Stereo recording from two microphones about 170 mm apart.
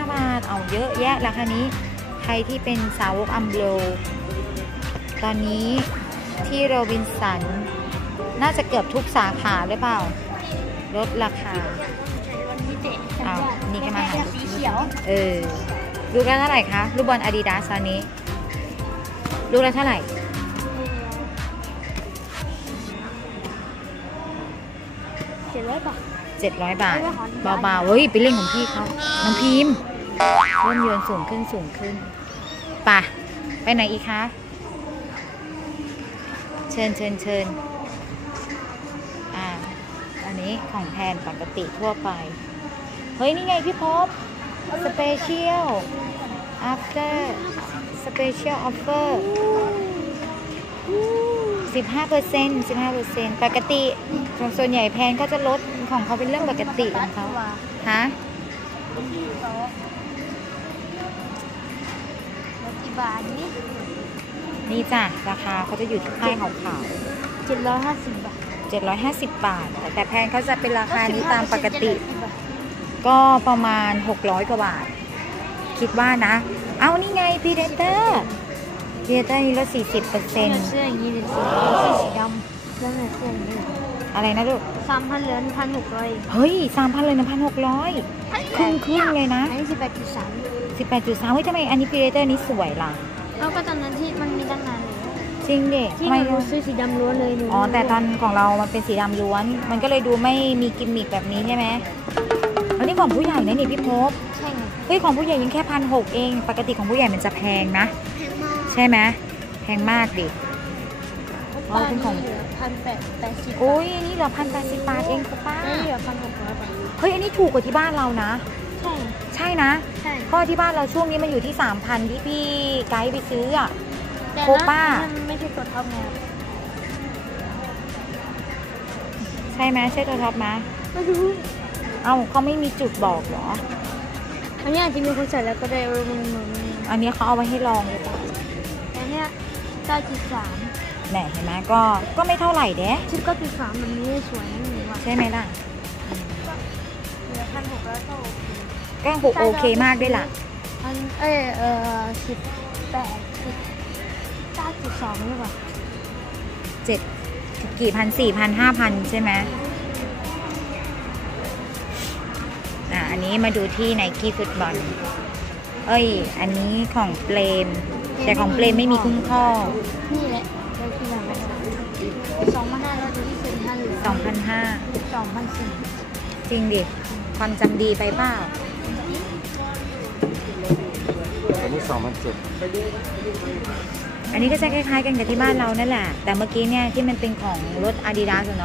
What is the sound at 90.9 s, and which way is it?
A woman's voice, 10° right (ahead or behind).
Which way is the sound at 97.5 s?
5° right (ahead or behind).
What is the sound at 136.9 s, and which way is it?
Speech, 5° right (ahead or behind).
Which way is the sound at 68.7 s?
5° right (ahead or behind).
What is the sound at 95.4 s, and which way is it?
Speech, 10° right (ahead or behind).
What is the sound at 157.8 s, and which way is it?
Speech, 15° right (ahead or behind).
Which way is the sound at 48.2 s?
Centre (ahead or behind).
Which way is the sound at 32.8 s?
Centre (ahead or behind).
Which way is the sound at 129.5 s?
5° right (ahead or behind).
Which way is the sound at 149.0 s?
5° right (ahead or behind).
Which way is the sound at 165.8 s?
10° right (ahead or behind).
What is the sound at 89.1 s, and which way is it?
A woman's voice, 10° right (ahead or behind).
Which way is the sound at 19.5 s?
Centre (ahead or behind).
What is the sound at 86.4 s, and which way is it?
A woman's voice, 15° right (ahead or behind).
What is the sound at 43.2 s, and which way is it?
Speech, centre (ahead or behind).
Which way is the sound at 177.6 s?
20° right (ahead or behind).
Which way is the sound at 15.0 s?
Centre (ahead or behind).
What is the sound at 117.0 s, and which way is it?
Speech, 10° right (ahead or behind).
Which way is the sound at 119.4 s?
5° right (ahead or behind).